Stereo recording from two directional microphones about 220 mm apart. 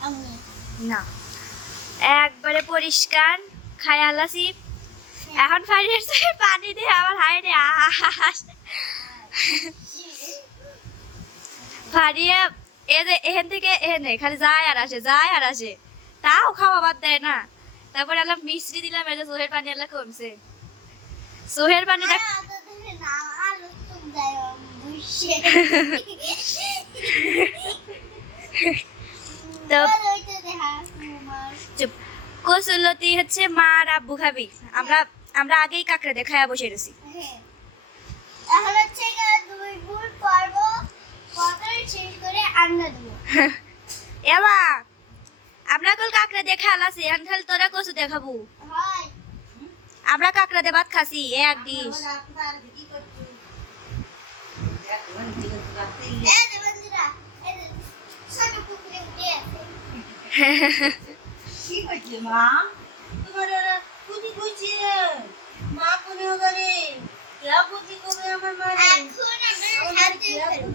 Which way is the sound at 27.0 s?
Centre (ahead or behind).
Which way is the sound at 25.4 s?
Centre (ahead or behind).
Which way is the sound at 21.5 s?
Centre (ahead or behind).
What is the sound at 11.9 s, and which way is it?
A woman's voice, centre (ahead or behind).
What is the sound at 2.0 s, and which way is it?
A woman's voice, centre (ahead or behind).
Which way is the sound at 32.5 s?
Centre (ahead or behind).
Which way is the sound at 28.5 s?
Centre (ahead or behind).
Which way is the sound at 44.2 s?
Centre (ahead or behind).